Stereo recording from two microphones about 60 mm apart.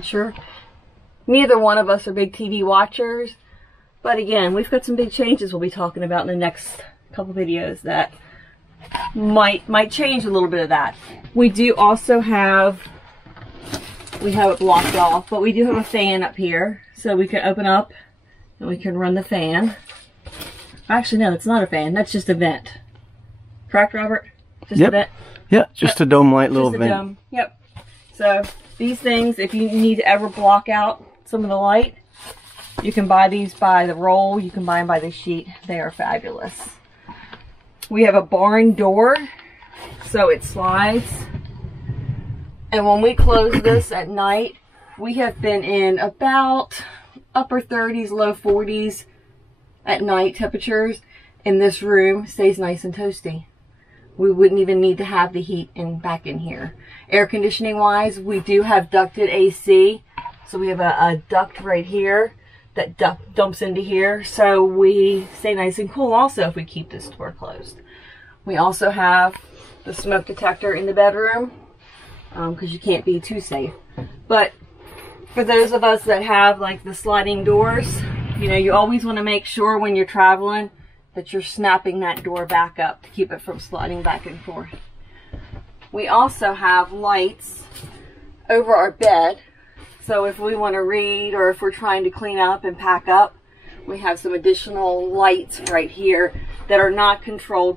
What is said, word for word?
Sure. Neither one of us are big T V watchers, but again, we've got some big changes we'll be talking about in the next couple videos that might might change a little bit of that. We do also have, we have it blocked off, but we do have a fan up here, so we can open up and we can run the fan. Actually, no, that's not a fan. That's just a vent. Correct, Robert? Just yep. a vent? Yeah, just yep. a dome light little just vent. A dome. Yep. So these things, if you need to ever block out some of the light, you can buy these by the roll. You can buy them by the sheet. They are fabulous. We have a barn door, so it slides. And when we close this at night, we have been in about upper thirties, low forties at night temperatures, and this room stays nice and toasty. We wouldn't even need to have the heat in back in here. Air conditioning wise, we do have ducted A C. So we have a, a duct right here that duct dumps into here. So we stay nice and cool also if we keep this door closed. We also have the smoke detector in the bedroom because um, you can't be too safe. But for those of us that have like the sliding doors, you know, you always want to make sure when you're traveling that you're snapping that door back up to keep it from sliding back and forth. We also have lights over our bed. So if we want to read or if we're trying to clean up and pack up, we have some additional lights right here that are not controlled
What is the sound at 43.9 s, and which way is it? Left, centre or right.
A woman's voice, right.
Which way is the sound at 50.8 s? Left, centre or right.
Right.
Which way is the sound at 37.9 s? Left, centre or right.
Centre.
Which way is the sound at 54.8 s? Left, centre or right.
Centre.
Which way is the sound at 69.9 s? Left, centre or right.
Left.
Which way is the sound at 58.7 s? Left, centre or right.
Right.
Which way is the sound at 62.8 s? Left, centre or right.
Centre.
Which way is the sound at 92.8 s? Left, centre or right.
Left.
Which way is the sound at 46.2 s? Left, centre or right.
Centre.